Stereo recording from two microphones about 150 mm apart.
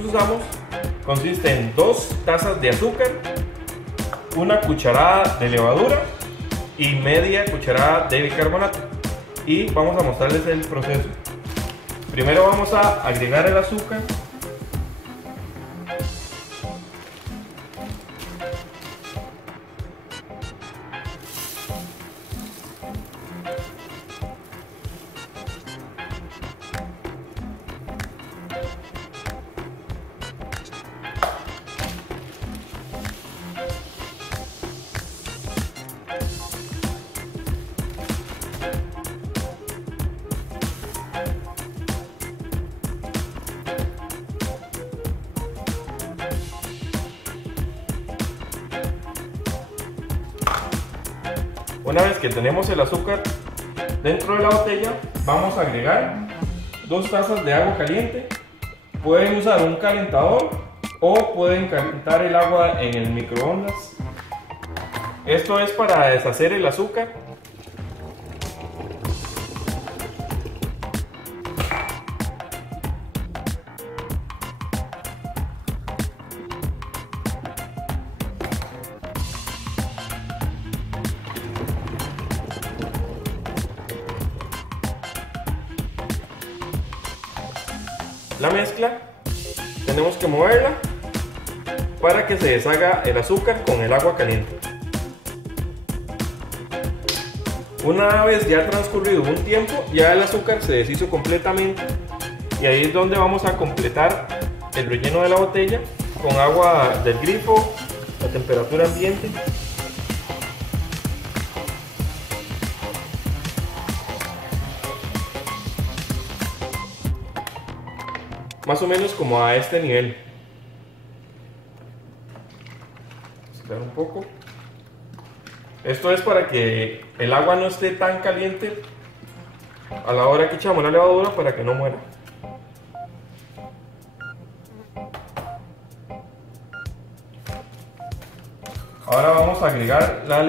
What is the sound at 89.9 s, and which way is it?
Music, 20° left (ahead or behind).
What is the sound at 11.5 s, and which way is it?
Music, centre (ahead or behind).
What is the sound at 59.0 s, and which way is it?
Speech, 10° left (ahead or behind).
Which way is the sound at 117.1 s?
Centre (ahead or behind).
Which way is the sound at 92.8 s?
20° left (ahead or behind).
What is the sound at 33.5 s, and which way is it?
Music, centre (ahead or behind).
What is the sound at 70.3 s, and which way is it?
Music, centre (ahead or behind).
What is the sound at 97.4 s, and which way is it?
Music, centre (ahead or behind).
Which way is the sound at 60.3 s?
Centre (ahead or behind).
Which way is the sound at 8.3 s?
Centre (ahead or behind).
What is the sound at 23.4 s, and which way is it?
Music, centre (ahead or behind).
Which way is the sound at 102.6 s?
20° left (ahead or behind).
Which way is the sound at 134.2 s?
Centre (ahead or behind).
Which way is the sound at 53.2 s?
Centre (ahead or behind).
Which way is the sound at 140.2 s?
15° left (ahead or behind).